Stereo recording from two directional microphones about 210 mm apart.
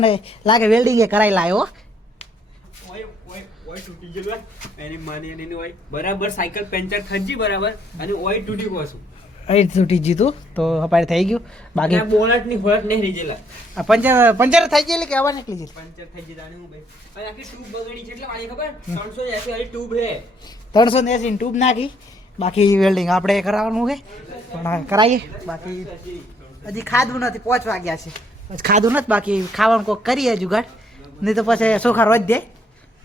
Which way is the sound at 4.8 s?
40° left (ahead or behind).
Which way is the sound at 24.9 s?
10° right (ahead or behind).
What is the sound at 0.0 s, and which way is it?
Speech, 25° left (ahead or behind).